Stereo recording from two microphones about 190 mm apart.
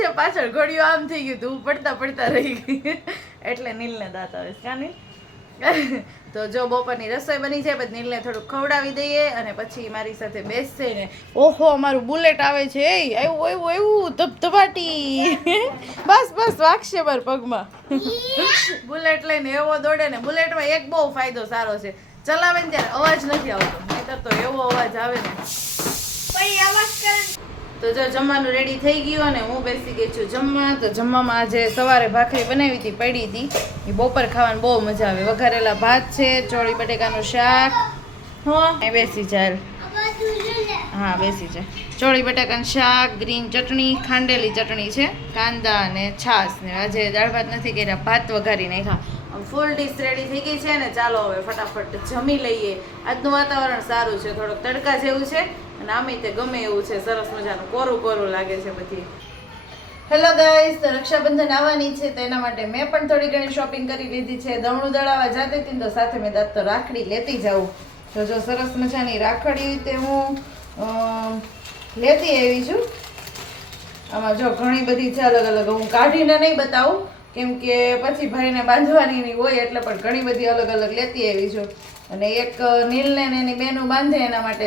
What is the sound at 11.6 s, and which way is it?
Speech, centre (ahead or behind).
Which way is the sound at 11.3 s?
15° right (ahead or behind).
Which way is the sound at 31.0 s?
10° right (ahead or behind).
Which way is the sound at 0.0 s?
5° right (ahead or behind).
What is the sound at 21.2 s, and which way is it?
A woman's voice, centre (ahead or behind).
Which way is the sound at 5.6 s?
5° right (ahead or behind).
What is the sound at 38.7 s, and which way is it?
A woman's voice, 20° right (ahead or behind).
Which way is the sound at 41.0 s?
5° right (ahead or behind).